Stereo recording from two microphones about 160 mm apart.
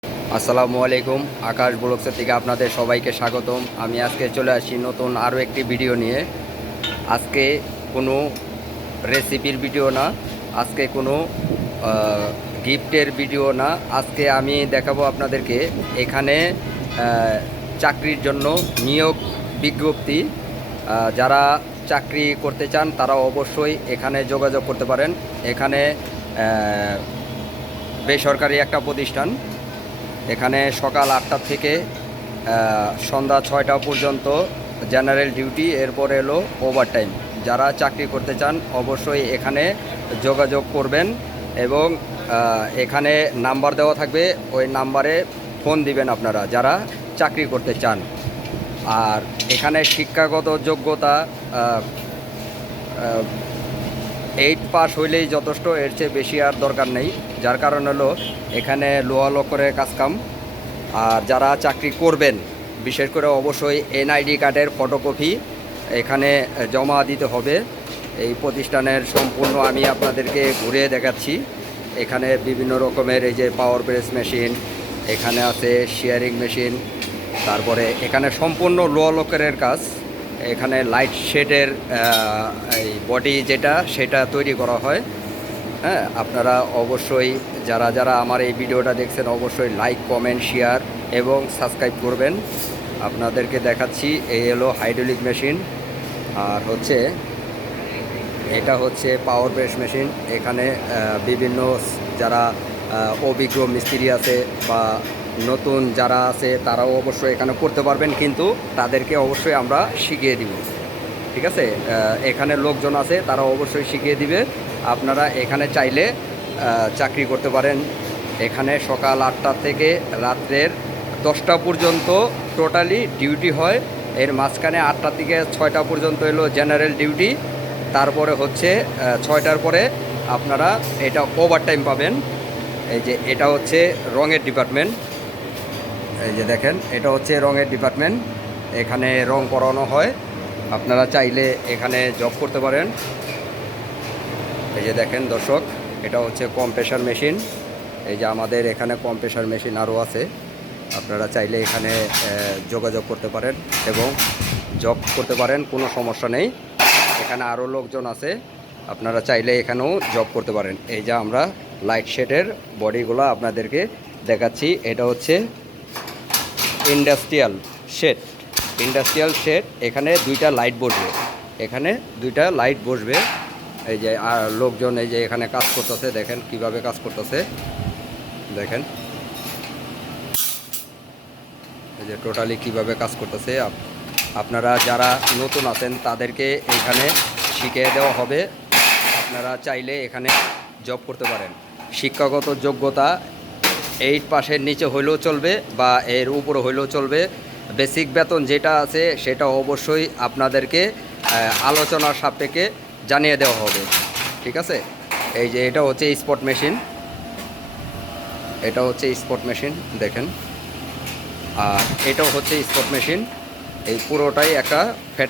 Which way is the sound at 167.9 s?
Centre (ahead or behind).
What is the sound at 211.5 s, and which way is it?
Speech, 5° right (ahead or behind).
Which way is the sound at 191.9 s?
Centre (ahead or behind).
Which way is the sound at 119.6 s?
10° right (ahead or behind).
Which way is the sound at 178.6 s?
Centre (ahead or behind).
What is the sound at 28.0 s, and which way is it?
Speech, 5° right (ahead or behind).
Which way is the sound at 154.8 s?
10° right (ahead or behind).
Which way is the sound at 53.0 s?
10° right (ahead or behind).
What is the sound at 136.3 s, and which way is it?
Speech, 15° right (ahead or behind).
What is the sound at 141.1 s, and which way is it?
Speech, 20° right (ahead or behind).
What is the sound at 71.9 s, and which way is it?
Speech, centre (ahead or behind).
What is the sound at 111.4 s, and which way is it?
Speech, 10° right (ahead or behind).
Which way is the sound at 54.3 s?
10° right (ahead or behind).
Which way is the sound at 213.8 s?
10° right (ahead or behind).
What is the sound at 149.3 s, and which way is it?
Speech, 30° right (ahead or behind).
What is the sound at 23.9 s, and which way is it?
Speech, 10° right (ahead or behind).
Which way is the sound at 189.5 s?
Centre (ahead or behind).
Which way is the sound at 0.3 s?
Centre (ahead or behind).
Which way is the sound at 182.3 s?
Centre (ahead or behind).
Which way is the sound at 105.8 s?
20° right (ahead or behind).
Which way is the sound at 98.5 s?
25° right (ahead or behind).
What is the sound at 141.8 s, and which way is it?
Speech, 5° right (ahead or behind).